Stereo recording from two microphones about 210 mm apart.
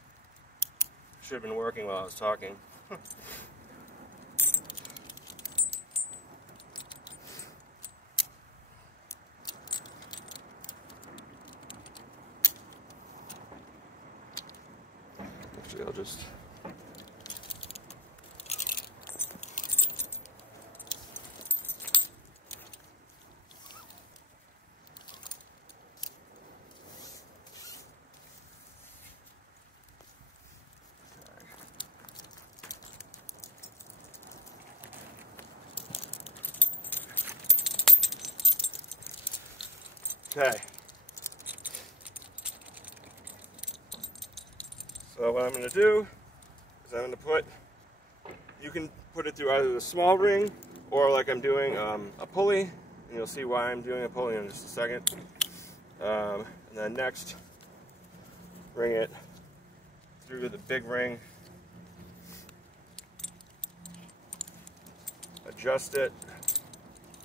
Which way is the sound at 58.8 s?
15° left (ahead or behind).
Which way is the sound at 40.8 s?
15° left (ahead or behind).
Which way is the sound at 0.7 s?
10° left (ahead or behind).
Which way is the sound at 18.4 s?
35° left (ahead or behind).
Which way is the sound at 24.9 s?
20° left (ahead or behind).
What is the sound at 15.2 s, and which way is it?
Vehicle, 25° right (ahead or behind).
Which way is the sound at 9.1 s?
20° left (ahead or behind).